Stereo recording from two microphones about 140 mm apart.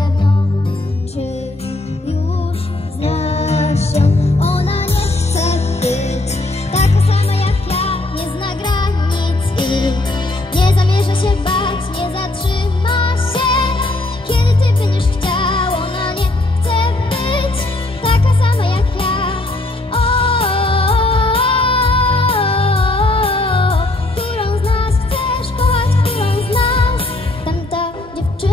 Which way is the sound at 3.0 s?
45° left (ahead or behind).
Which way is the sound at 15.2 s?
35° left (ahead or behind).